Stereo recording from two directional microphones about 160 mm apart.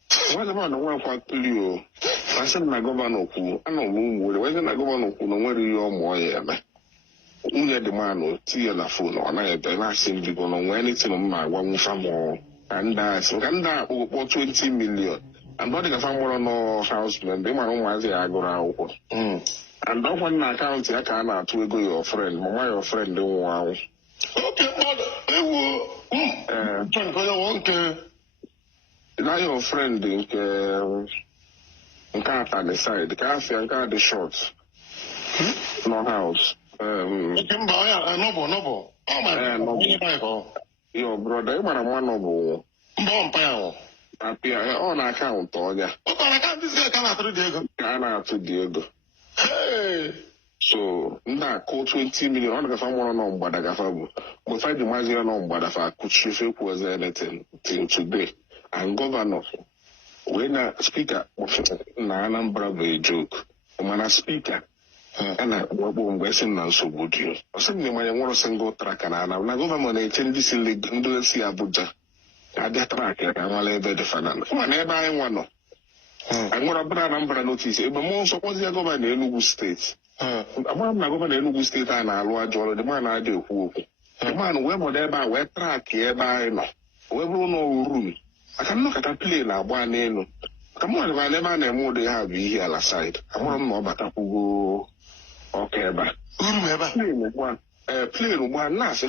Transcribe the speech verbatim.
What about the one factory? Oh, I said, my governor, I know who wasn't a governor who know where you are more. Only the man or tea on the phone or I had the last thing to go on anything on my one family. And that's what twenty million. I'm not in a family no houseman, they might own I go out. And that one account I can't to go your friend, my your friend don't want. Okay, but they will try for your one. Now your friend in can't on the side, the cafe and car the shorts. No house. Um, you can buy a novel, novel. Oh my God, your brother, you want a one novel. Bomb pound. On account, or yeah. What on account this guy cannot to Diego? Cannot to Diego. Hey. So, now, call twenty million on the family on Badagafa. We find the Mazian on Badafa could shift was anything till today. And governor, when a speaker, Nanam Bravo a joke, when a speaker, and I won't Western and so would you. Or something when I want to single track and I'm not government attend this in the Gundusi Abuja. I get track and I'll leave the finance. Come on, never I want. I'm going to put a number notice. But most of the government in Enugu State. I'm not government in Enugu State and I'll watch all the man I do. The man, whoever they buy, where track here by no. Whoever no room. I can look at a plane now, one name. Come on, if I never know they have here last side. I want to know about a go. Okay, but. Plane one. Plane one, last.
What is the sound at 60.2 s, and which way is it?
A man's voice, 20° left (ahead or behind).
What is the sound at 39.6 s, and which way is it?
Speech, 20° left (ahead or behind).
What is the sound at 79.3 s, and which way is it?
A man's voice, 20° left (ahead or behind).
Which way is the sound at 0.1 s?
20° left (ahead or behind).